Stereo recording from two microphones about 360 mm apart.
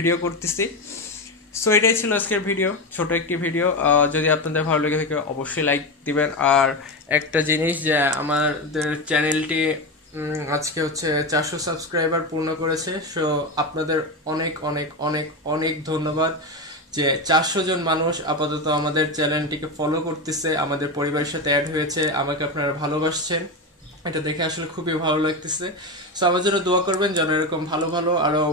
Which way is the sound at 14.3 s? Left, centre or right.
Centre.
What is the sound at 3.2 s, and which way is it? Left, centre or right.
Speech, left.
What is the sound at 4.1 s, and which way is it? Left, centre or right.
Speech, centre.